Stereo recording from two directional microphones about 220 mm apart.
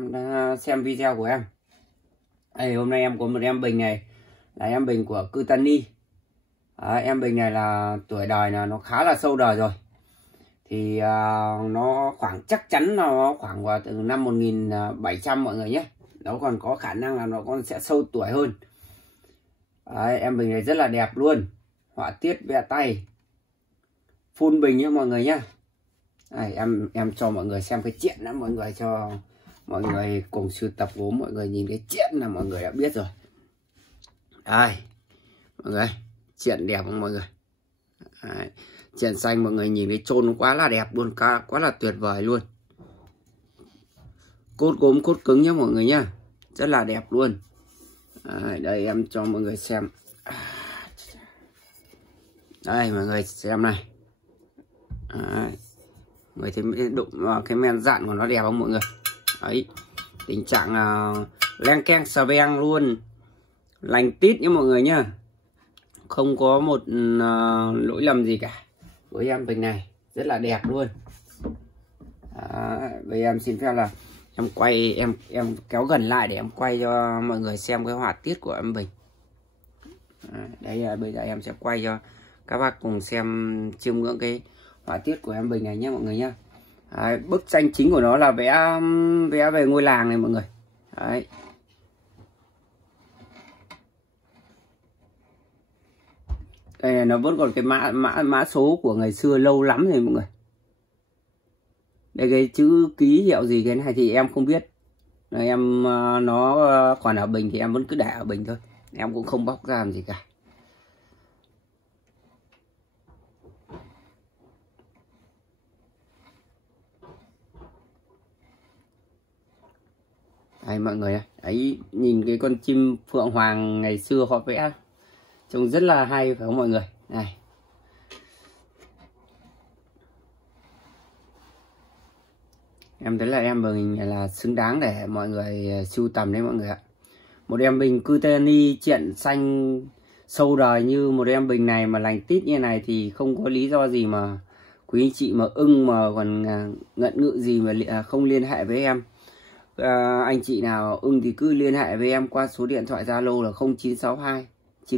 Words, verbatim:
đã xem video của em. Đây, hôm nay em có một em bình này là em bình của Kutani. À, em bình này là tuổi đời là nó khá là sâu đời rồi. Thì à, nó khoảng chắc chắn nó khoảng vào từ năm một nghìn bảy trăm mọi người nhé. Nó còn có khả năng là nó còn sẽ sâu tuổi hơn. Đấy, em bình này rất là đẹp luôn. Họa tiết vẽ tay full bình nhé mọi người nhé. Đây, em em cho mọi người xem cái chuyện đó, mọi người cho mọi người cùng sưu tập gốm, mọi người nhìn cái chuyện là mọi người đã biết rồi. Đây mọi người, chuyện đẹp không mọi người? Đấy, chuyện xanh mọi người nhìn cái chôn quá là đẹp luôn, quá, quá là tuyệt vời luôn. Cốt gốm cốt cứng nhé mọi người nhá, rất là đẹp luôn. Đấy, đây em cho mọi người xem. Đây mọi người xem này. Đấy, mọi người thấy đụng cái men dạn của nó đẹp không mọi người? Đấy, tình trạng uh, len keng sờ beng luôn, lành tít nhé mọi người nhá, không có một uh, lỗi lầm gì cả với em bình này, rất là đẹp luôn. Bây em xin phép là em quay, em em kéo gần lại để em quay cho mọi người xem cái họa tiết của em bình. À, đấy, bây giờ em sẽ quay cho các bác cùng xem chiêm ngưỡng cái họa tiết của em bình này nhé mọi người nhé. Đấy, bức tranh chính của nó là vẽ vẽ về ngôi làng này mọi người. Đấy. Đây này, nó vẫn còn cái mã mã mã số của ngày xưa lâu lắm rồi mọi người. Đây cái chữ ký hiệu gì cái này thì em không biết. Đây, em nó còn ở bình thì em vẫn cứ để ở bình thôi. Em cũng không bóc ra làm gì cả. Đây mọi người, ấy nhìn cái con chim phượng hoàng ngày xưa họ vẽ trông rất là hay phải không mọi người? Này. Em thấy là em bình là xứng đáng để mọi người sưu tầm đấy mọi người ạ. Một em bình Kutani triện xanh sâu đời như một em bình này mà lành tít như này thì không có lý do gì mà quý anh chị mà ưng mà còn ngận ngự gì mà không liên hệ với em. À, anh chị nào ưng thì cứ liên hệ với em qua số điện thoại Zalo là không chín sáu hai chín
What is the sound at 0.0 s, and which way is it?
Speech, 15° left (ahead or behind).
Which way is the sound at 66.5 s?
20° left (ahead or behind).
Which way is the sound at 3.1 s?
15° left (ahead or behind).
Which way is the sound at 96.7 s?
15° left (ahead or behind).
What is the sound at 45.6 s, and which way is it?
Speech, 20° left (ahead or behind).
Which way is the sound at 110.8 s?
15° left (ahead or behind).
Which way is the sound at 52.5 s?
15° left (ahead or behind).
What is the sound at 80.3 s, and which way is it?
Speech, 15° left (ahead or behind).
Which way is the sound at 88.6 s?
15° left (ahead or behind).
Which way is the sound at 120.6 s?
15° left (ahead or behind).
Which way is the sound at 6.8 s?
15° left (ahead or behind).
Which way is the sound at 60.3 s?
20° left (ahead or behind).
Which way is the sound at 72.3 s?
15° left (ahead or behind).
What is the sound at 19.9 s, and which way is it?
Speech, 15° left (ahead or behind).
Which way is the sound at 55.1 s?
25° left (ahead or behind).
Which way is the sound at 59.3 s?
20° left (ahead or behind).